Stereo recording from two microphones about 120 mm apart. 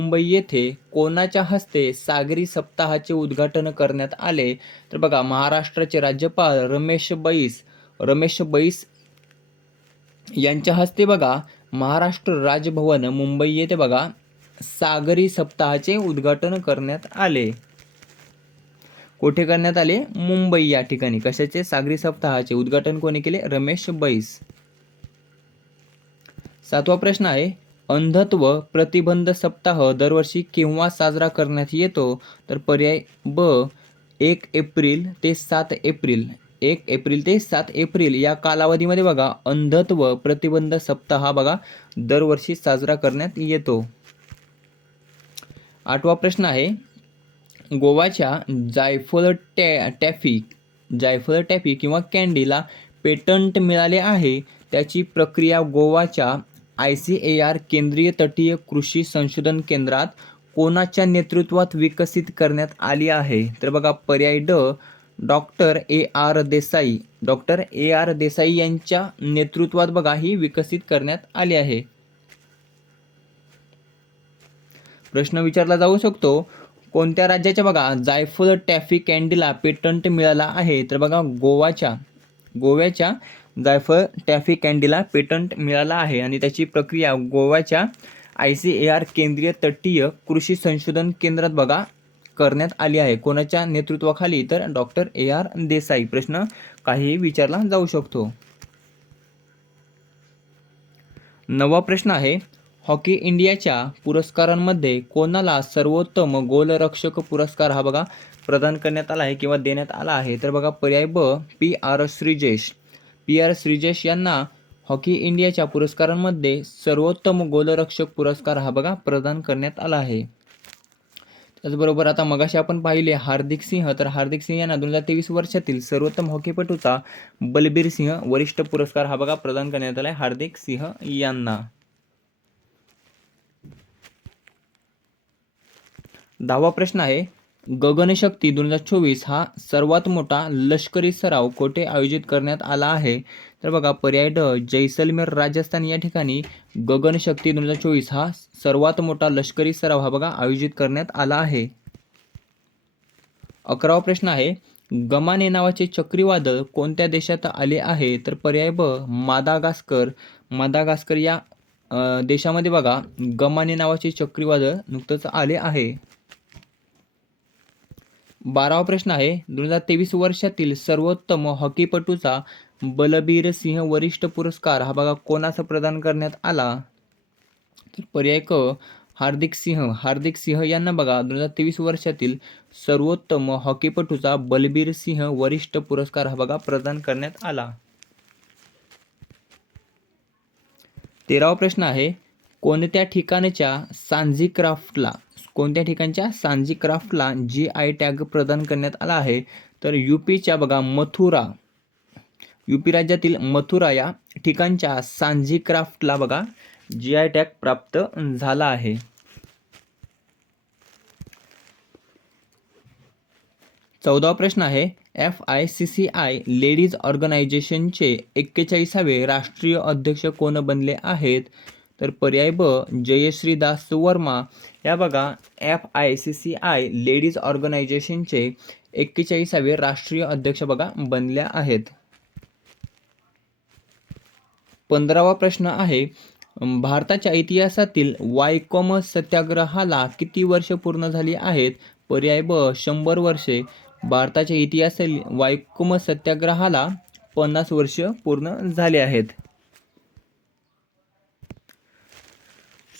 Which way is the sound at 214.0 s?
35° left (ahead or behind).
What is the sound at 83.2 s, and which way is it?
Speech, 20° left (ahead or behind).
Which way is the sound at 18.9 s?
25° left (ahead or behind).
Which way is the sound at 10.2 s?
40° left (ahead or behind).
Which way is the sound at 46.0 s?
40° left (ahead or behind).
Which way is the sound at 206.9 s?
20° left (ahead or behind).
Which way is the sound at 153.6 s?
30° left (ahead or behind).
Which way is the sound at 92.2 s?
30° left (ahead or behind).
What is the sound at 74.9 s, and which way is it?
Speech, 35° left (ahead or behind).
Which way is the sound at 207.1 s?
15° left (ahead or behind).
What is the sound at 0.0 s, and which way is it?
Speech, 35° left (ahead or behind).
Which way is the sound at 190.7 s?
25° left (ahead or behind).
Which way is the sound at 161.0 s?
40° left (ahead or behind).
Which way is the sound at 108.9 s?
5° left (ahead or behind).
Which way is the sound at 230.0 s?
35° left (ahead or behind).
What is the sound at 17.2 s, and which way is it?
Speech, 10° left (ahead or behind).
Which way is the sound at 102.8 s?
45° left (ahead or behind).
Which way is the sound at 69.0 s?
35° left (ahead or behind).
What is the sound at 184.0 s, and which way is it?
Speech, 40° left (ahead or behind).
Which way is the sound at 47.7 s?
40° left (ahead or behind).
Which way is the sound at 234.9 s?
35° left (ahead or behind).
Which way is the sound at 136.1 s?
20° left (ahead or behind).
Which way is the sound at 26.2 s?
35° left (ahead or behind).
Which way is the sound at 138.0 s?
40° left (ahead or behind).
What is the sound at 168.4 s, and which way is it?
Speech, 40° left (ahead or behind).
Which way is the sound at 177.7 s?
40° left (ahead or behind).